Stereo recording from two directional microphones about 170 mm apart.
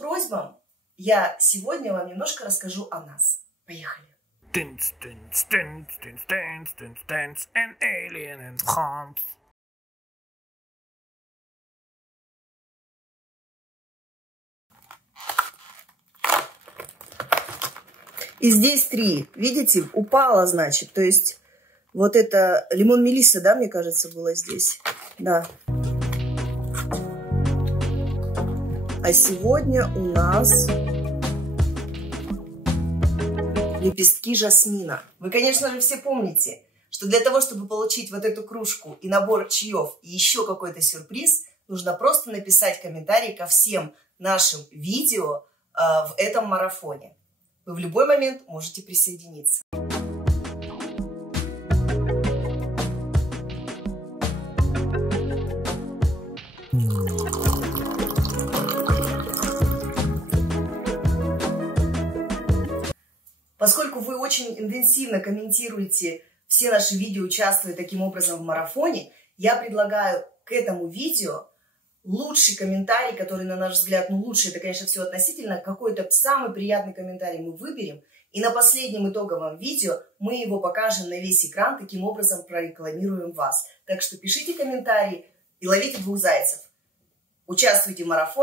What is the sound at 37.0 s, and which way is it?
Speech, centre (ahead or behind).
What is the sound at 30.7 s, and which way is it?
Music, centre (ahead or behind).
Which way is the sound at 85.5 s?
10° right (ahead or behind).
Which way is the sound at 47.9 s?
5° right (ahead or behind).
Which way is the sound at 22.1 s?
15° right (ahead or behind).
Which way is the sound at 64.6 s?
10° right (ahead or behind).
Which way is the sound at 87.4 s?
10° right (ahead or behind).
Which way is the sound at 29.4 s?
15° right (ahead or behind).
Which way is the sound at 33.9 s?
10° right (ahead or behind).